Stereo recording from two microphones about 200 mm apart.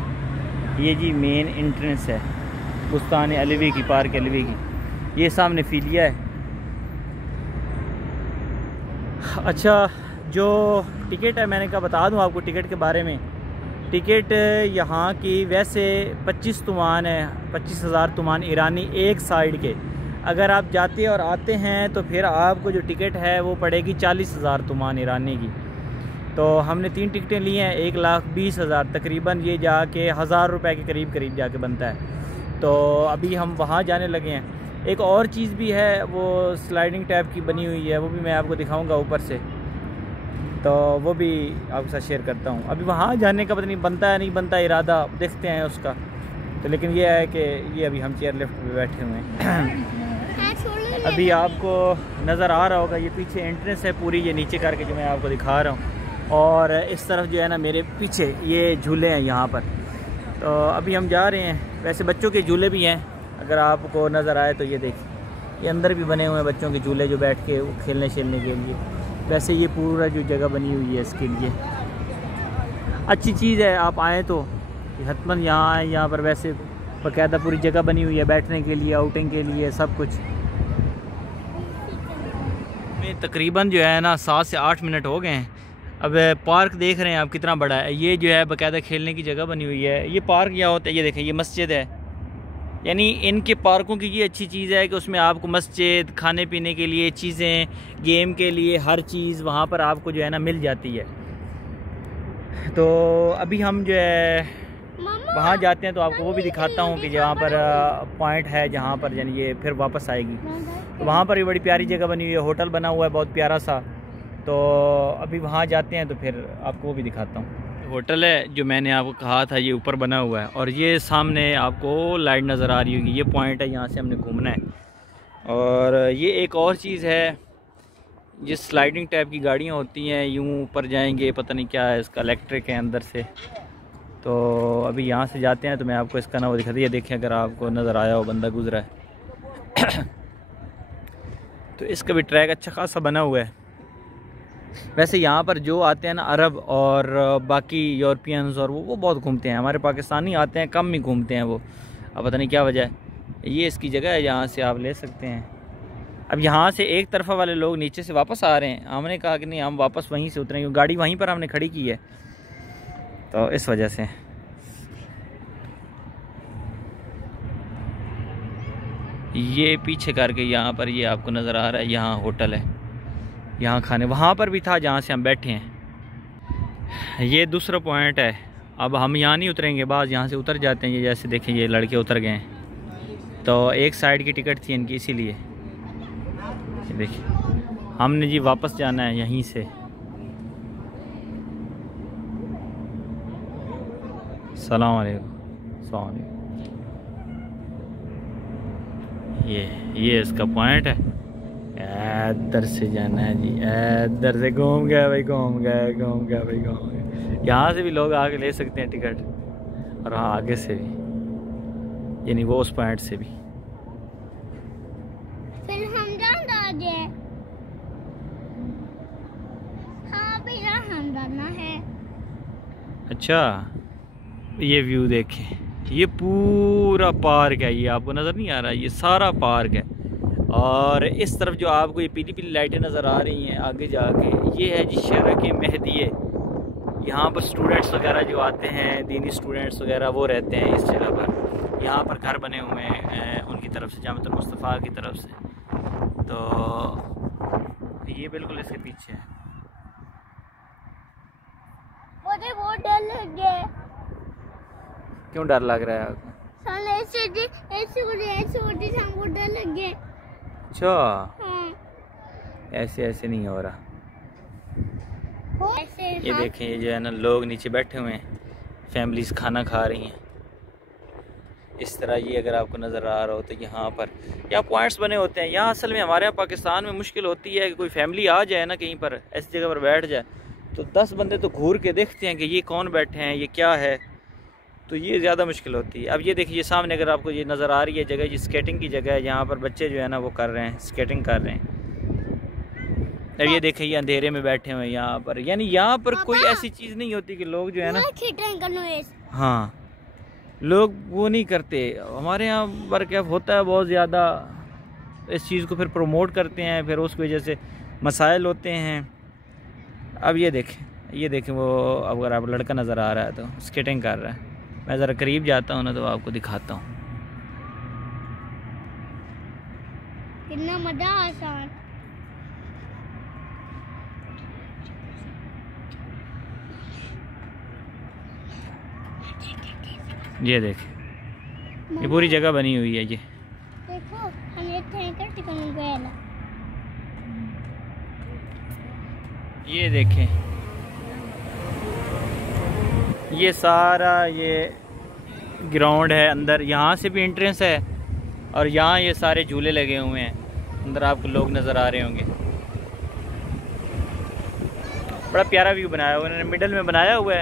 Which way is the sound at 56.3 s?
10° right (ahead or behind).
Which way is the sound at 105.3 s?
Centre (ahead or behind).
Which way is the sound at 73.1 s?
10° left (ahead or behind).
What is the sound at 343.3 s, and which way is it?
Speech, 10° right (ahead or behind).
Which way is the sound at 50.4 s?
35° left (ahead or behind).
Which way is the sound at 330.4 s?
5° right (ahead or behind).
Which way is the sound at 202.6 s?
20° right (ahead or behind).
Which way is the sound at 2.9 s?
15° right (ahead or behind).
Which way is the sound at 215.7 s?
40° right (ahead or behind).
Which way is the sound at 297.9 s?
30° right (ahead or behind).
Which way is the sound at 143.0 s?
10° right (ahead or behind).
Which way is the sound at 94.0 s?
10° right (ahead or behind).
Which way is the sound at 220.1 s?
45° right (ahead or behind).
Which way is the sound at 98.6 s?
50° left (ahead or behind).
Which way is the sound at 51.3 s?
5° right (ahead or behind).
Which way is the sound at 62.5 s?
15° left (ahead or behind).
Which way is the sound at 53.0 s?
15° left (ahead or behind).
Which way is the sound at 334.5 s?
30° right (ahead or behind).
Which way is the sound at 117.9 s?
5° right (ahead or behind).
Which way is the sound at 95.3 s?
5° right (ahead or behind).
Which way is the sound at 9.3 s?
5° right (ahead or behind).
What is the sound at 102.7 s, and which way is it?
Speech, 15° right (ahead or behind).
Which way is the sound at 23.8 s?
5° right (ahead or behind).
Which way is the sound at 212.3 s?
5° right (ahead or behind).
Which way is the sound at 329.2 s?
30° right (ahead or behind).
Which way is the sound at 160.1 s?
15° right (ahead or behind).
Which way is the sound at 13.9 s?
10° right (ahead or behind).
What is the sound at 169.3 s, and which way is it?
Speech, 5° right (ahead or behind).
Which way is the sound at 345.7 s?
5° right (ahead or behind).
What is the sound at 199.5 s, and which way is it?
Speech, 10° right (ahead or behind).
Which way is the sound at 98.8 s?
25° left (ahead or behind).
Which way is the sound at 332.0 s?
Centre (ahead or behind).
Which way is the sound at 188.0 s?
5° right (ahead or behind).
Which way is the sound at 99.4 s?
5° left (ahead or behind).